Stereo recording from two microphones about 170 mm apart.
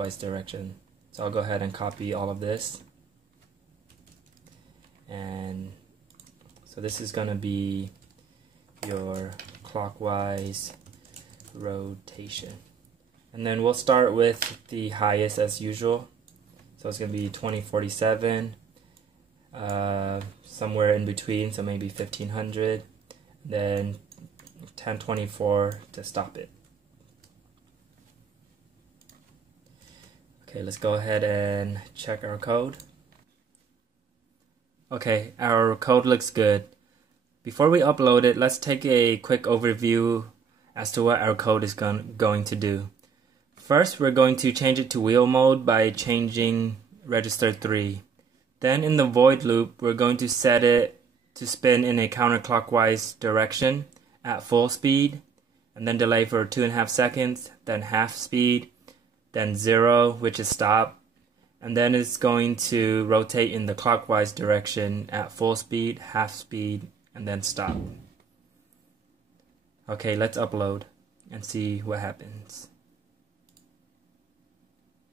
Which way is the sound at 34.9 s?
20° right (ahead or behind).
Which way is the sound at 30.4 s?
25° right (ahead or behind).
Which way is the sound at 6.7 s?
30° right (ahead or behind).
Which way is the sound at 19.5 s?
30° right (ahead or behind).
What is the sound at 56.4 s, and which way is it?
Speech, 20° right (ahead or behind).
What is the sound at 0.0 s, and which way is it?
Speech, 30° right (ahead or behind).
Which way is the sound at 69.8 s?
20° right (ahead or behind).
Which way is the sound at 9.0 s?
30° right (ahead or behind).